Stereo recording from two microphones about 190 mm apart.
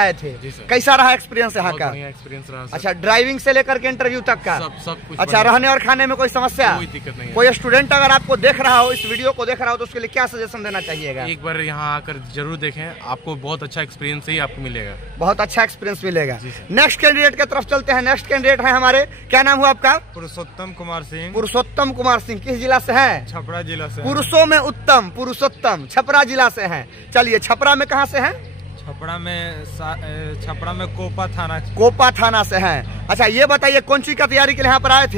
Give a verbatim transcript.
आए थे। कैसा रहा एक्सपीरियंस यहाँ का? एक्सपीरियंस रहा। अच्छा, ड्राइविंग से लेकर के इंटरव्यू तक का सब सब कुछ। अच्छा, रहने और खाने में कोई समस्या? कोई दिक्कत नहीं। कोई स्टूडेंट अगर आपको देख रहा हो, इस वीडियो को देख रहा हो, तो उसके लिए क्या सजेशन देना चाहिएगा? एक बार यहाँ आकर जरूर देखें, आपको बहुत अच्छा एक्सपीरियंस ही आपको मिलेगा। बहुत अच्छा एक्सपीरियंस मिलेगा। नेक्स्ट कैंडिडेट की तरफ चलते हैं। नेक्स्ट कैंडिडेट है हमारे, क्या नाम हुआ आपका? पुरुषोत्तम कुमार सिंह। पुरुषोत्तम कुमार सिंह किस जिला से है? छपरा जिला से। पुरुषों में उत्तम पुरुषोत्तम छपरा जिला से हैं। चलिए, छपरा में कहाँ से हैं? छपरा में छपरा में कोपा थाना। कोपा थाना से हैं। अच्छा, ये बताइए कौन सी का तैयारी के लिए यहाँ पर आए थे?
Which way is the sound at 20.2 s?
25° left (ahead or behind).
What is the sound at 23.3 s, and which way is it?
Speech, 20° left (ahead or behind).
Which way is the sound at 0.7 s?
5° right (ahead or behind).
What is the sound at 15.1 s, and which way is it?
Speech, 5° right (ahead or behind).